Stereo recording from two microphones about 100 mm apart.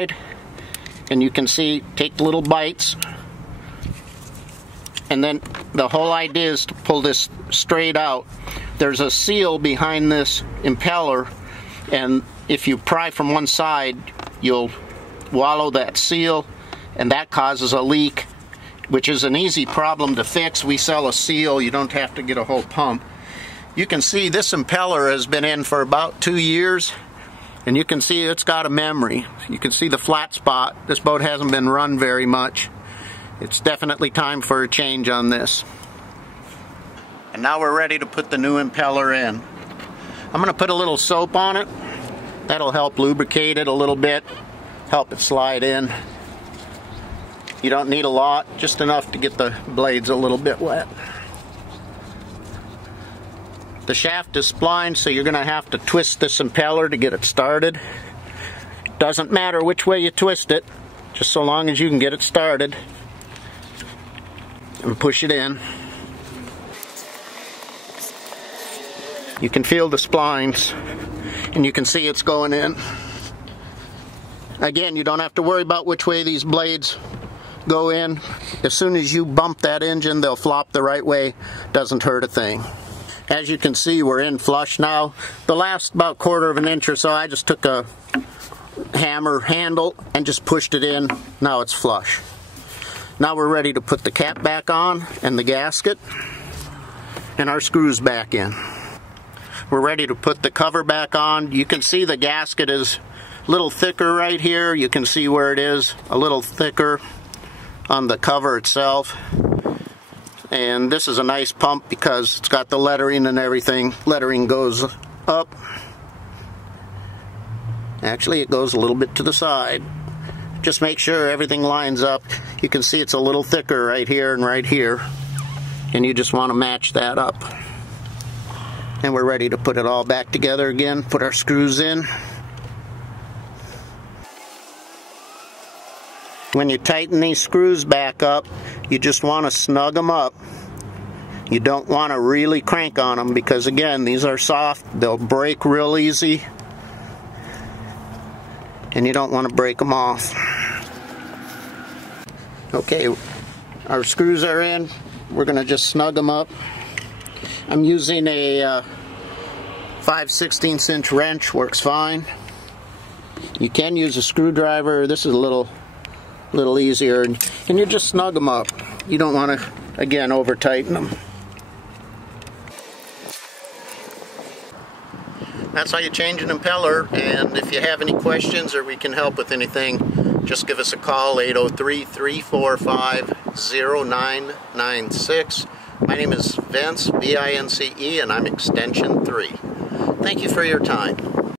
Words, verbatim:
And you can see, take little bites. And then the whole idea is to pull this straight out. There's a seal behind this impeller, and if you pry from one side, you'll wallow that seal, and that causes a leak, which is an easy problem to fix. We sell a seal, you don't have to get a whole pump. You can see this impeller has been in for about two years, and you can see it's got a memory. You can see the flat spot. This boat hasn't been run very much. It's definitely time for a change on this. And now we're ready to put the new impeller in. I'm going to put a little soap on it. That'll help lubricate it a little bit, help it slide in. You don't need a lot, just enough to get the blades a little bit wet. The shaft is splined, so you're going to have to twist this impeller to get it started. It doesn't matter which way you twist it, just so long as you can get it started. And push it in. You can feel the splines, and you can see it's going in. Again, you don't have to worry about which way these blades go in. As soon as you bump that engine, they'll flop the right way. Doesn't hurt a thing. As you can see, we're in flush now. The last about quarter of an inch or so, I just took a hammer handle and just pushed it in. Now it's flush. Now we're ready to put the cap back on and the gasket and our screws back in. We're ready to put the cover back on. You can see the gasket is a little thicker right here. You can see where it is, a little thicker on the cover itself. And this is a nice pump because it's got the lettering and everything. Lettering goes up. Actually, it goes a little bit to the side. Just make sure everything lines up. You can see it's a little thicker right here and right here. And you just want to match that up. And we're ready to put it all back together again. Put our screws in. When you tighten these screws back up, you just want to snug them up. You don't want to really crank on them because, again, these are soft. They'll break real easy. And you don't want to break them off. Okay, our screws are in. We're going to just snug them up. I'm using a uh, five sixteenths inch wrench, works fine. You can use a screwdriver. This is a little, little easier. And you just snug them up. You don't want to, again, over tighten them. That's how you change an impeller, and if you have any questions or we can help with anything, just give us a call, eight oh three, three four five, oh nine nine six. My name is Vince, V I N C E, and I'm extension three. Thank you for your time.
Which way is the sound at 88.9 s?
35° left (ahead or behind).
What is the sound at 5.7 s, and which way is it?
Speech, 10° right (ahead or behind).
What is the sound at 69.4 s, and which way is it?
Speech, 15° left (ahead or behind).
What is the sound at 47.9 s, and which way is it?
Speech, 20° left (ahead or behind).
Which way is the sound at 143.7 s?
30° left (ahead or behind).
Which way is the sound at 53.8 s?
20° left (ahead or behind).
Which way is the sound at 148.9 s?
30° left (ahead or behind).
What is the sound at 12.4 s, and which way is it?
Speech, centre (ahead or behind).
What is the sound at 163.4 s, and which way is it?
Speech, 50° left (ahead or behind).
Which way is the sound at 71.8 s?
25° left (ahead or behind).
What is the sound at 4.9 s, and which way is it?
Vehicle, centre (ahead or behind).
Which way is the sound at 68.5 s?
Centre (ahead or behind).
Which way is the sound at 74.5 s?
30° left (ahead or behind).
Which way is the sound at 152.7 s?
30° left (ahead or behind).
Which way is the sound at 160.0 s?
30° left (ahead or behind).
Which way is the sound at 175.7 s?
Centre (ahead or behind).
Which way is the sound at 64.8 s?
15° left (ahead or behind).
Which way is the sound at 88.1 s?
15° left (ahead or behind).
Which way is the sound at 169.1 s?
5° left (ahead or behind).